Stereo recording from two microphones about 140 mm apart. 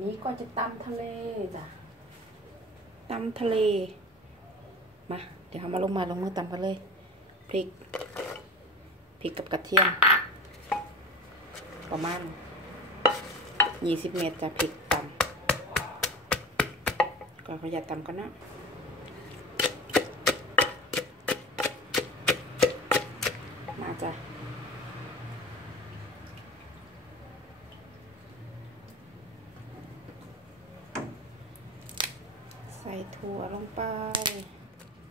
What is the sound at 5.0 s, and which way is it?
A woman's voice, 45° right (ahead or behind).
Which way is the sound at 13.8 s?
40° right (ahead or behind).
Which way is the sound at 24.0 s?
55° right (ahead or behind).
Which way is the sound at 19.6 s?
Centre (ahead or behind).